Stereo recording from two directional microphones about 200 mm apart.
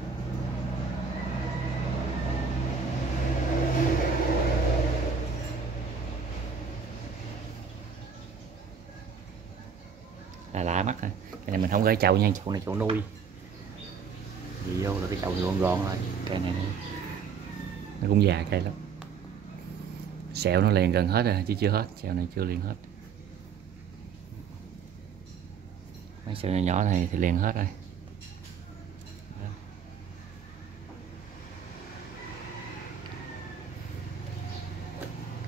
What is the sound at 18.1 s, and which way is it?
Speech, 55° right (ahead or behind).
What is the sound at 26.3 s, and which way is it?
Speech, 30° right (ahead or behind).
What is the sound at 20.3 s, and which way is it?
Speech, 55° right (ahead or behind).